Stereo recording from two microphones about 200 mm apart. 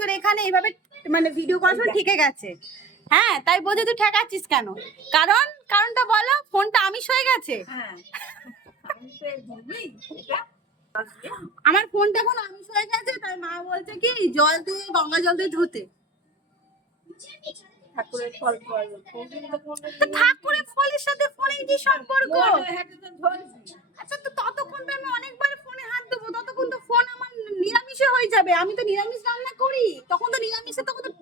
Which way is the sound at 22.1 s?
Centre (ahead or behind).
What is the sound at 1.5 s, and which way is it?
A woman's voice, 5° left (ahead or behind).